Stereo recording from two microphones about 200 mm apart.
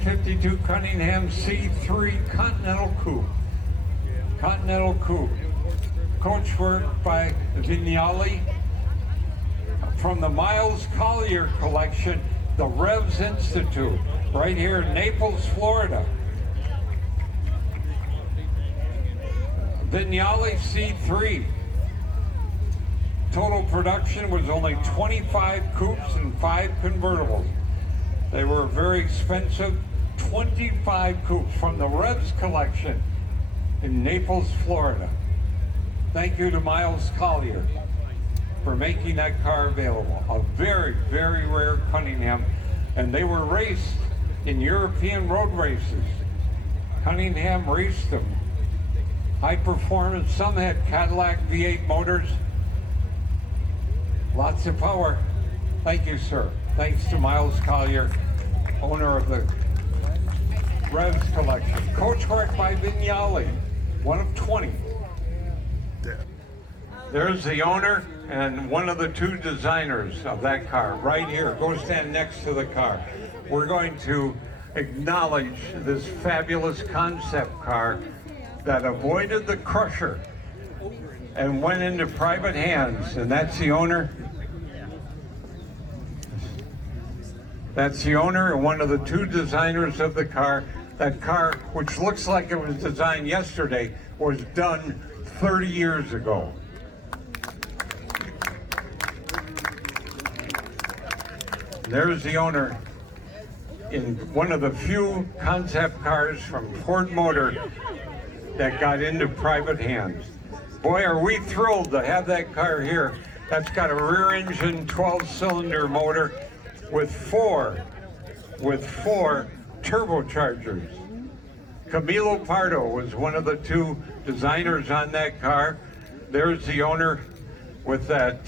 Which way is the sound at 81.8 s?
5° left (ahead or behind).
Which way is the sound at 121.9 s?
5° left (ahead or behind).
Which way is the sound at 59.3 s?
30° left (ahead or behind).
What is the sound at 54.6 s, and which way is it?
A man's voice, 30° left (ahead or behind).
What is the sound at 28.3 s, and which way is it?
A man's voice, 25° left (ahead or behind).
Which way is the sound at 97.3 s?
Centre (ahead or behind).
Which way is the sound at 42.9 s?
30° left (ahead or behind).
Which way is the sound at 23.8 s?
25° left (ahead or behind).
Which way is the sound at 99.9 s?
5° left (ahead or behind).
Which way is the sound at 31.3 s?
30° left (ahead or behind).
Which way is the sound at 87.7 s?
5° left (ahead or behind).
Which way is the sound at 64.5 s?
25° left (ahead or behind).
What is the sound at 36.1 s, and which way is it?
A man's voice, 30° left (ahead or behind).